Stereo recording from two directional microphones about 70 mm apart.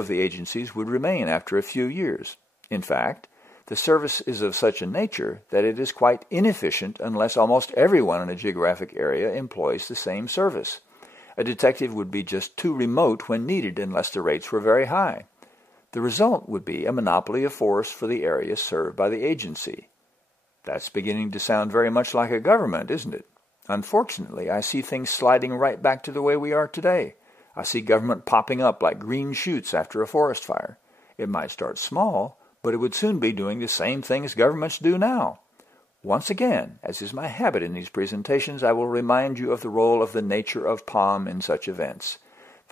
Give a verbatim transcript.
of the agencies would remain after a few years. In fact, the service is of such a nature that it is quite inefficient unless almost everyone in a geographic area employs the same service. A detective would be just too remote when needed unless the rates were very high. The result would be a monopoly of force for the area served by the agency. That's beginning to sound very much like a government, isn't it? Unfortunately, I see things sliding right back to the way we are today. I see government popping up like green shoots after a forest fire. It might start small, but it would soon be doing the same things governments do now. Once again, as is my habit in these presentations, I will remind you of the role of the nature of P O M in such events.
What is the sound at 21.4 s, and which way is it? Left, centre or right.
Speech, left.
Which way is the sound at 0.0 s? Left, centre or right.
Left.